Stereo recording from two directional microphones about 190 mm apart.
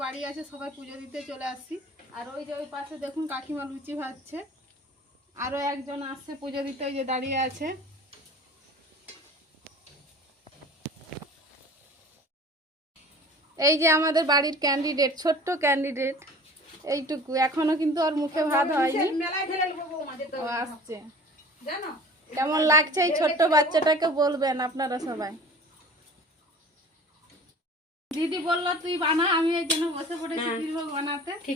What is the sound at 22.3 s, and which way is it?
A woman's voice, 20° right (ahead or behind).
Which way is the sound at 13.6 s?
15° right (ahead or behind).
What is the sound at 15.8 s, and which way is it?
A woman's voice, 15° right (ahead or behind).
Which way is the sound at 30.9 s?
25° right (ahead or behind).